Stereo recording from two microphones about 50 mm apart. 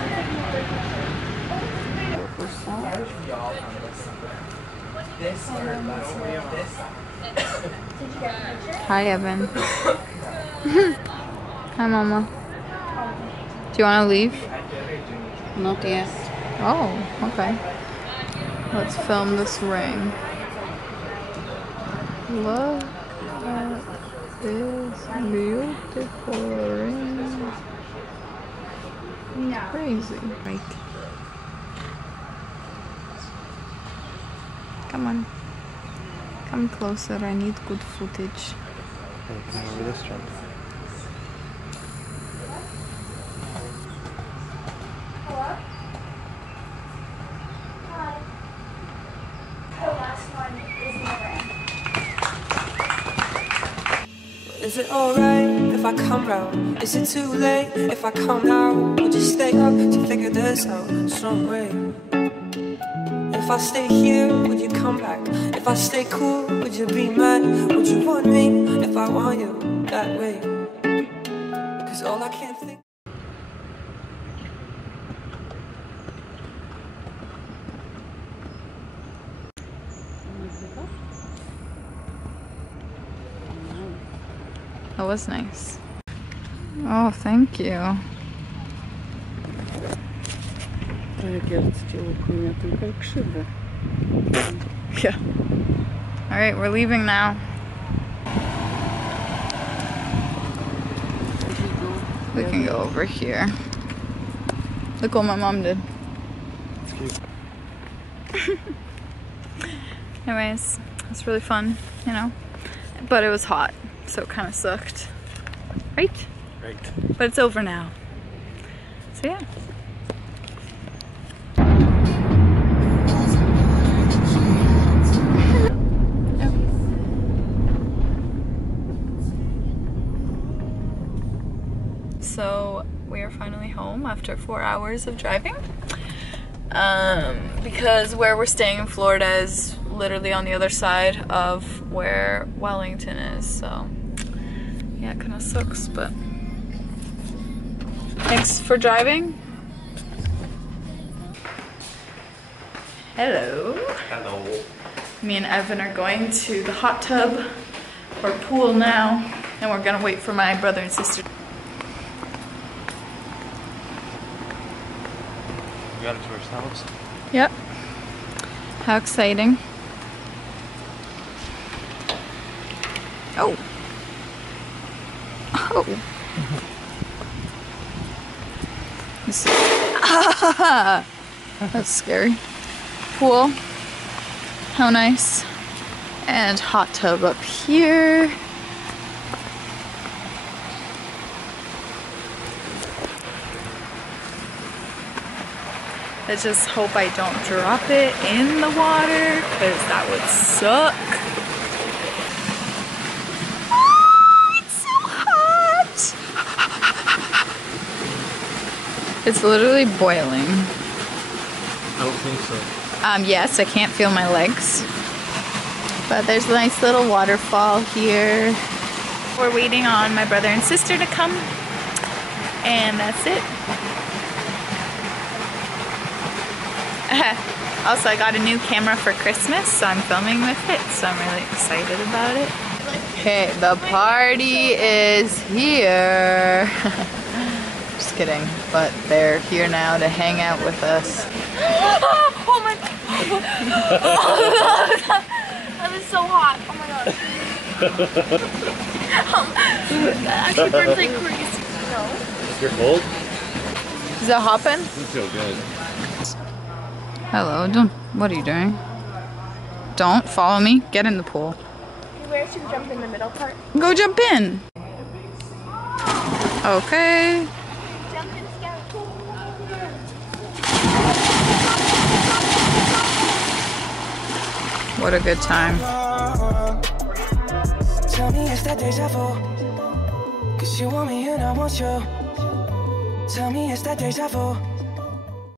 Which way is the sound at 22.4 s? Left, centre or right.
Centre.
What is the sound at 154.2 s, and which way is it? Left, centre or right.
Speech, centre.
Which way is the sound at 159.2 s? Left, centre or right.
Centre.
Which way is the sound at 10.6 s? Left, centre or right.
Centre.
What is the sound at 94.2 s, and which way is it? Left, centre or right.
Zipper, centre.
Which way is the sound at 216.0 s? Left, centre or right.
Centre.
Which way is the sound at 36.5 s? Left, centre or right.
Centre.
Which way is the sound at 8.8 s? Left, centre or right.
Centre.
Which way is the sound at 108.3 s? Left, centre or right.
Centre.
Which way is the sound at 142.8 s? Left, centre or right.
Centre.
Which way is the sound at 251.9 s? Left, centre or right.
Centre.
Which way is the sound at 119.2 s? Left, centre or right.
Centre.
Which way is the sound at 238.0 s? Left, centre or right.
Centre.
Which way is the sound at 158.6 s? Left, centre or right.
Right.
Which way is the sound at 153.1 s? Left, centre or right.
Centre.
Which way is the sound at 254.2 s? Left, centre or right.
Centre.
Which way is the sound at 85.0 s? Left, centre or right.
Centre.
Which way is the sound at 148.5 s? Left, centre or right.
Left.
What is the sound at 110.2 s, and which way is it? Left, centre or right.
Speech, centre.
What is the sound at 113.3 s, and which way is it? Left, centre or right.
Speech, right.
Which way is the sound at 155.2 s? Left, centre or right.
Centre.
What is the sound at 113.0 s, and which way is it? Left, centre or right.
Speech, right.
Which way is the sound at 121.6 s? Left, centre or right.
Centre.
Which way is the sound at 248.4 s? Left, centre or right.
Centre.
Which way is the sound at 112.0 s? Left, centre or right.
Right.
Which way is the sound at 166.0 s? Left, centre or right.
Centre.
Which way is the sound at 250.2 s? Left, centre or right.
Right.